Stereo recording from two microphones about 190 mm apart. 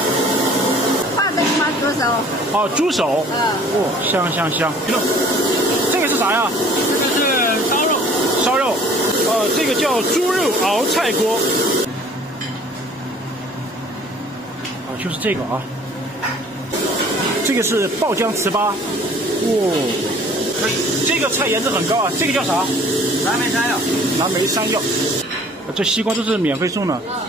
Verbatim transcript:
放的嘛猪手。哦，猪手。嗯。哦，香香香。这个是啥呀？这个是烧肉。烧肉。呃，这个叫猪肉熬菜锅。啊，就是这个啊。这个是爆浆糍粑。哦。这个菜颜值很高啊，这个叫啥？蓝莓山药。蓝莓山药。这西瓜都是免费送的。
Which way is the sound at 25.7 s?
5° right (ahead or behind).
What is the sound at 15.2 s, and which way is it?
Speech, 10° right (ahead or behind).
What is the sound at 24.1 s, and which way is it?
Speech, 20° right (ahead or behind).